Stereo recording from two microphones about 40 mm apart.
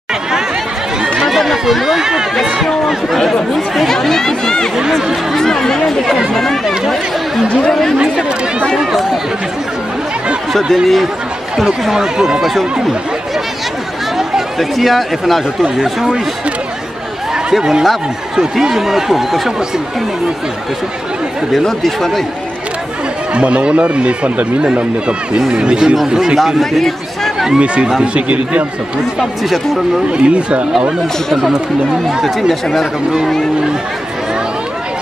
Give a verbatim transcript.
Madame Napoléon, population, ministre de So deni tuno ko sama provocação tim. Tetia e fana jo tudo isso is. Se von lavo, so ti mo provocação ko tim tim mo provocação. To de não desfalei. Manolar ne fundamina namne ka pin security security security am support. Si saturan no. Isa awalan kita na filmin. Tetia ya samara kamlo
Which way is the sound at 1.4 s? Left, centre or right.
Centre.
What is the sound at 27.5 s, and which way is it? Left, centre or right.
Speech, right.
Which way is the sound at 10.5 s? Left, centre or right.
Centre.